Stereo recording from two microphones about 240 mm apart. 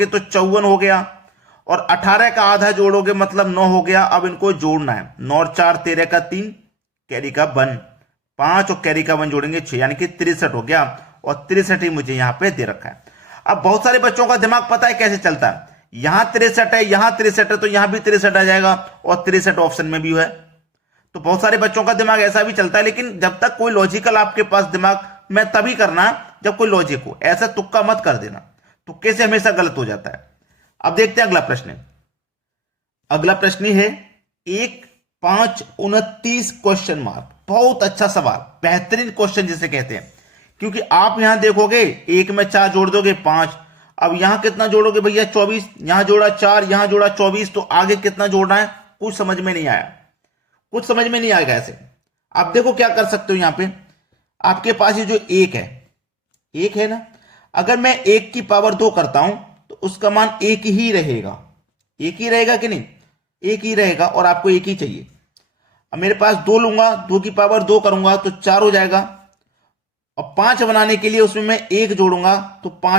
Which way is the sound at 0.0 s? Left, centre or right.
Centre.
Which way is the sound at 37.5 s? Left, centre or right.
Left.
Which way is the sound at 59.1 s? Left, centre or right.
Centre.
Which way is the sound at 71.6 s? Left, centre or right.
Left.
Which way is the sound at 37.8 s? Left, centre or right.
Centre.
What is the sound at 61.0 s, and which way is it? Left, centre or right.
Speech, left.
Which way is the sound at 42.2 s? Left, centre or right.
Centre.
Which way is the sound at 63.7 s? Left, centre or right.
Centre.